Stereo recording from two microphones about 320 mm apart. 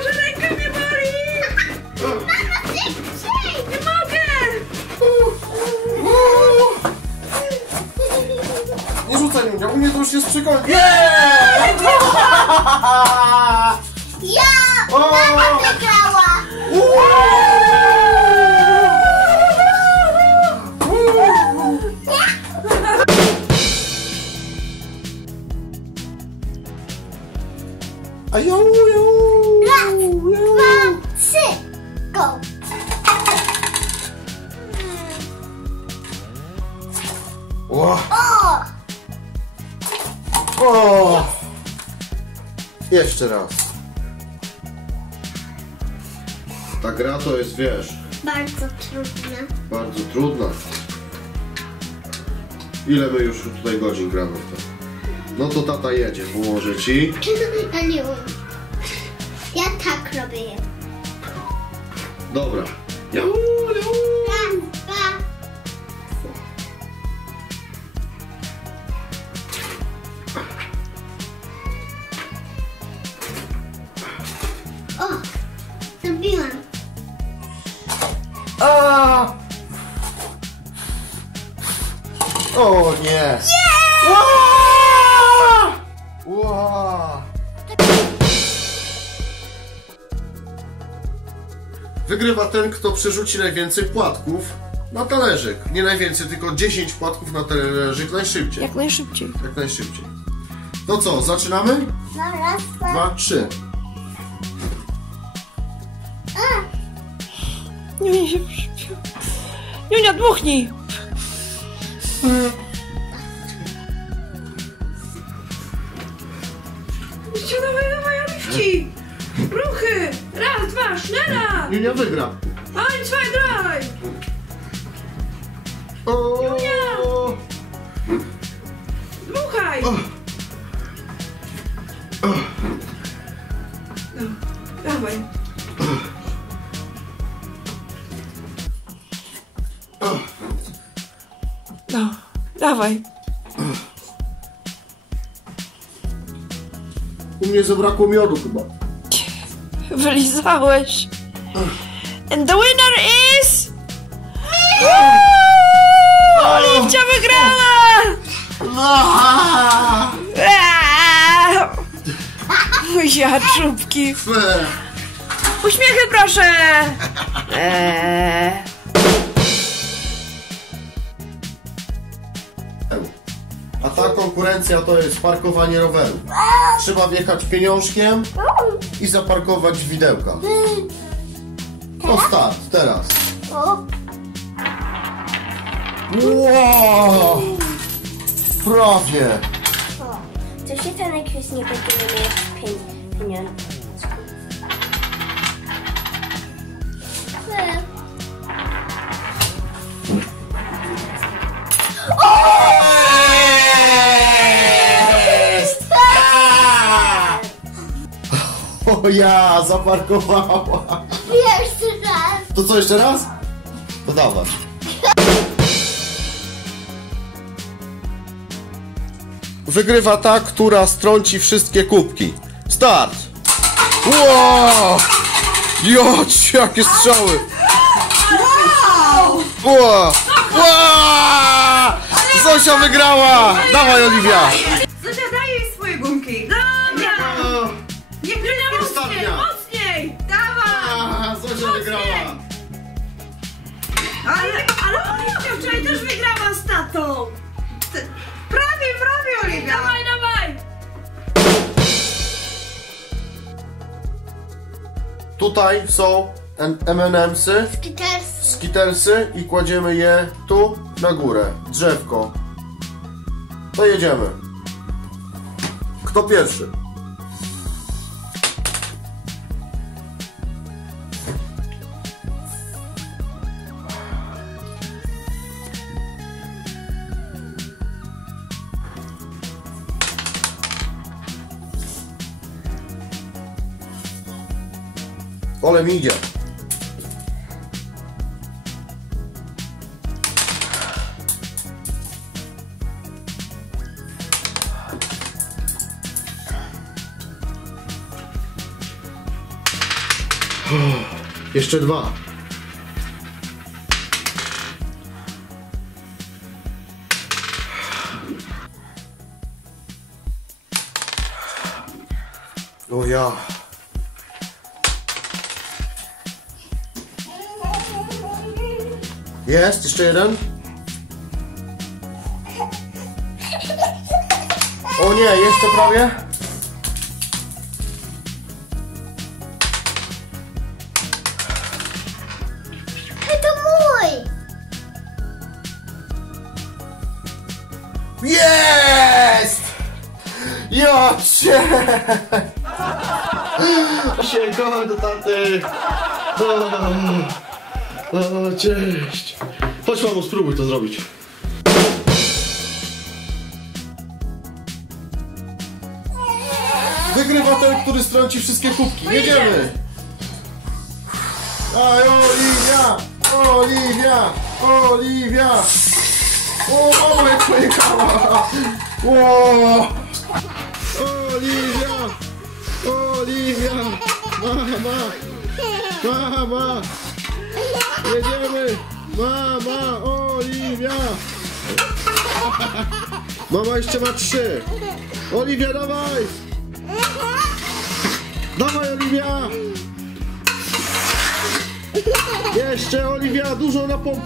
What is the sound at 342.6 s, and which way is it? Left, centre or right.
Music, centre.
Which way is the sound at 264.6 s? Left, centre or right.
Centre.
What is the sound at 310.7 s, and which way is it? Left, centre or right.
Music, centre.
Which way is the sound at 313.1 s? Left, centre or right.
Centre.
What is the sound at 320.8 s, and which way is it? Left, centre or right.
Music, centre.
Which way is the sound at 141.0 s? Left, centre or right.
Centre.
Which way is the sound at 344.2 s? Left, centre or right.
Centre.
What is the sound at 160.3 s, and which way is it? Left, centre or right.
Baby cry, centre.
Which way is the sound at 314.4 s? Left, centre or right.
Centre.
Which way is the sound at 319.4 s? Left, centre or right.
Centre.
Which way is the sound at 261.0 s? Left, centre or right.
Centre.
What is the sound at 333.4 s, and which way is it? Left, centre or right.
Music, centre.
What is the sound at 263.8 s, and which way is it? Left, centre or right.
Speech, centre.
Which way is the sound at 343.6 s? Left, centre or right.
Centre.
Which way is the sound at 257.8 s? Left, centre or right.
Centre.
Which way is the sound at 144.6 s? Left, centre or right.
Centre.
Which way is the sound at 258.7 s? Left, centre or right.
Centre.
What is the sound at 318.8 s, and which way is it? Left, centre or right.
Music, centre.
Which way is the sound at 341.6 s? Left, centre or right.
Centre.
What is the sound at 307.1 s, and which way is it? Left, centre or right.
Music, centre.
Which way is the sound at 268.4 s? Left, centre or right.
Centre.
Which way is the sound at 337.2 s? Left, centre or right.
Centre.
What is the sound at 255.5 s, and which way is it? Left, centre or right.
Speech, centre.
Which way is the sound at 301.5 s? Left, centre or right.
Centre.